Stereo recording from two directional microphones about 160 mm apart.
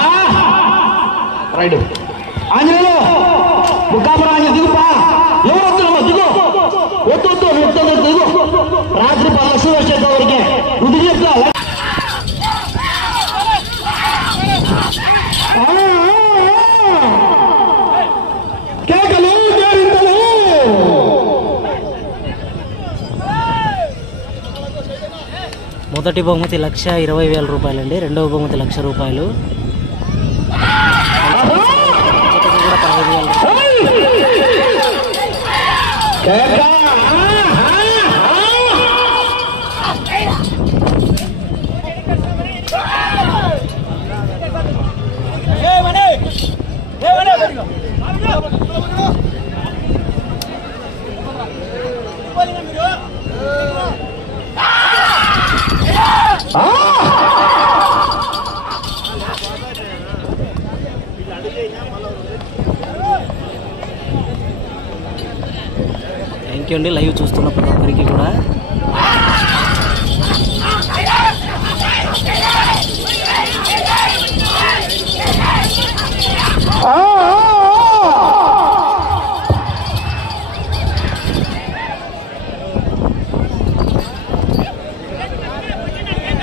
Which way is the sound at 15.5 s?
70° left (ahead or behind).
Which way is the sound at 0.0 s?
50° left (ahead or behind).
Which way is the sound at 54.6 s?
15° left (ahead or behind).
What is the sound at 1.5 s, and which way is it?
A man's voice, 50° left (ahead or behind).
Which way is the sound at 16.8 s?
70° left (ahead or behind).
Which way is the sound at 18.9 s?
60° left (ahead or behind).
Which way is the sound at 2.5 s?
45° left (ahead or behind).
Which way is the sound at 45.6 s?
20° left (ahead or behind).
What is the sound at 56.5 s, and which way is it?
Vehicle, 25° left (ahead or behind).